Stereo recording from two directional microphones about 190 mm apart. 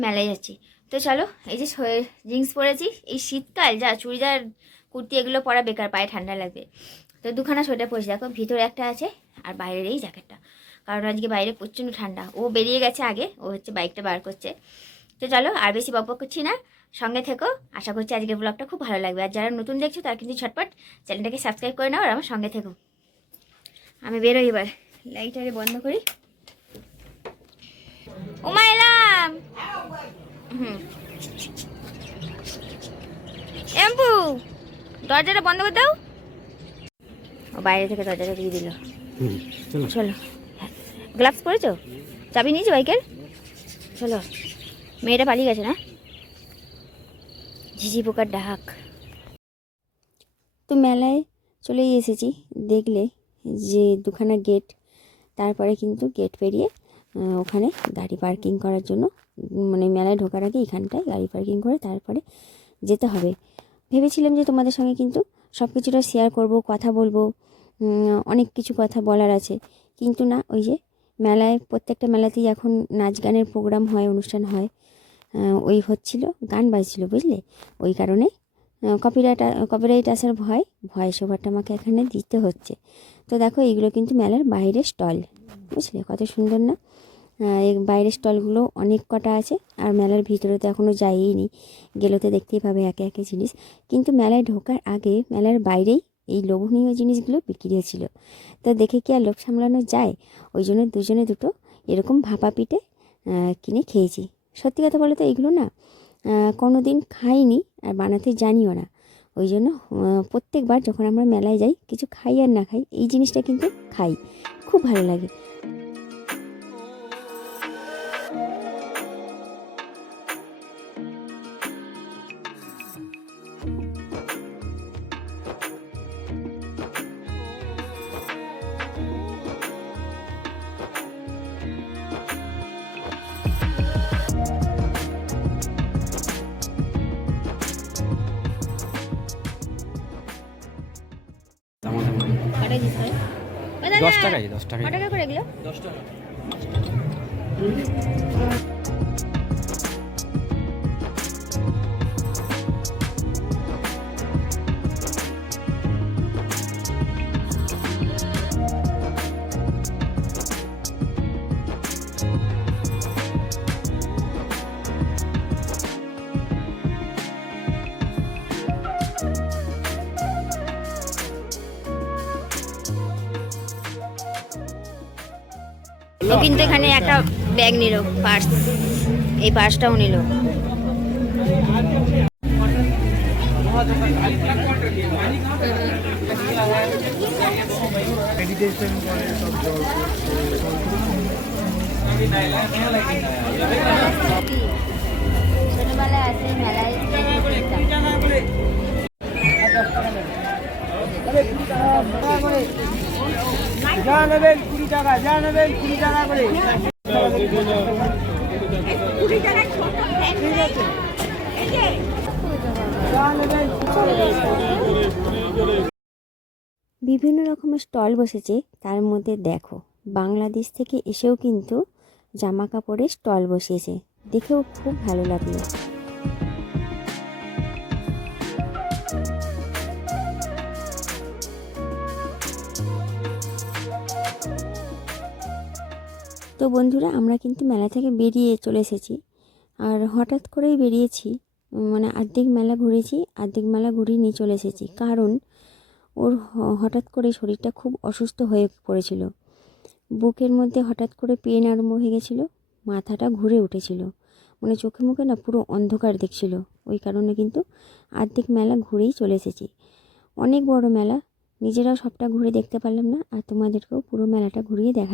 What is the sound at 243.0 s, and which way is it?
Speech, 30° left (ahead or behind).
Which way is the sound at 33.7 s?
5° right (ahead or behind).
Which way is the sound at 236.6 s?
30° left (ahead or behind).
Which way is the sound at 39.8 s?
10° right (ahead or behind).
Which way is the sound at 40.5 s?
10° right (ahead or behind).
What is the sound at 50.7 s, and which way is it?
A woman's voice, 35° left (ahead or behind).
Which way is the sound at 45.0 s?
5° right (ahead or behind).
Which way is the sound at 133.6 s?
Centre (ahead or behind).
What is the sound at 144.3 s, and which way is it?
Speech, 20° right (ahead or behind).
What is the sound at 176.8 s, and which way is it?
Speech, 10° right (ahead or behind).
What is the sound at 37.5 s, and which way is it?
A woman's voice, 10° right (ahead or behind).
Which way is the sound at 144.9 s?
35° left (ahead or behind).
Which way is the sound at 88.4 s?
30° left (ahead or behind).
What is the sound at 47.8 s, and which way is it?
Speech, 5° right (ahead or behind).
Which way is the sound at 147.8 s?
Centre (ahead or behind).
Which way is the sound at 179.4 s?
5° right (ahead or behind).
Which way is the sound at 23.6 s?
10° right (ahead or behind).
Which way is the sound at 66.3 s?
35° left (ahead or behind).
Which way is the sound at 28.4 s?
10° right (ahead or behind).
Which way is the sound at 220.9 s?
30° left (ahead or behind).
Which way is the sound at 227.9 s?
Centre (ahead or behind).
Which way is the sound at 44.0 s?
5° right (ahead or behind).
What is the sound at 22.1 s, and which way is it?
A woman's voice, 10° right (ahead or behind).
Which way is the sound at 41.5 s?
5° right (ahead or behind).